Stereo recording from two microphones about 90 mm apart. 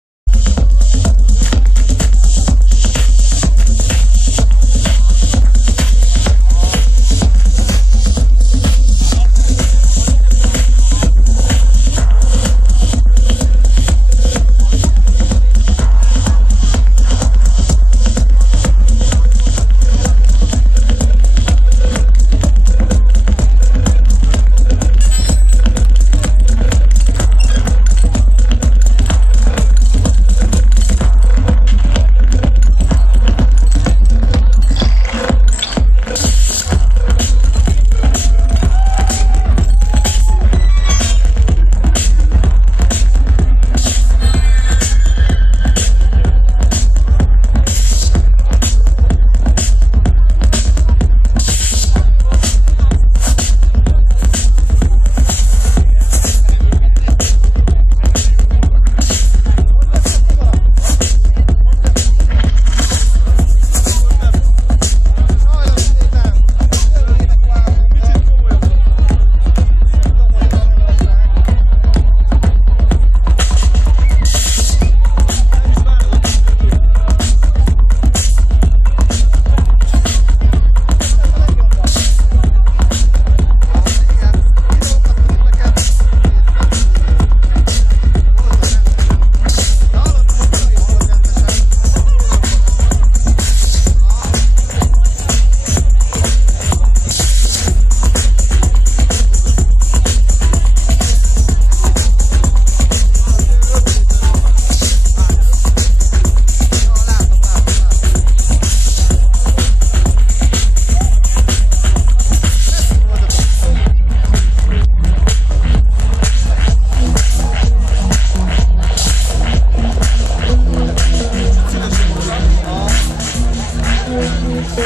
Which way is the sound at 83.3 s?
20° left (ahead or behind).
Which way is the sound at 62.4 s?
25° left (ahead or behind).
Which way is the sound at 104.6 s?
35° left (ahead or behind).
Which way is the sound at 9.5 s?
25° left (ahead or behind).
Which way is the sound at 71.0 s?
25° left (ahead or behind).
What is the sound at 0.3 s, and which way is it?
Music, 15° left (ahead or behind).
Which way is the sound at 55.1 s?
25° left (ahead or behind).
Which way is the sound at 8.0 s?
55° left (ahead or behind).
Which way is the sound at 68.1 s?
30° left (ahead or behind).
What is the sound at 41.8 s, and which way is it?
Music, 15° left (ahead or behind).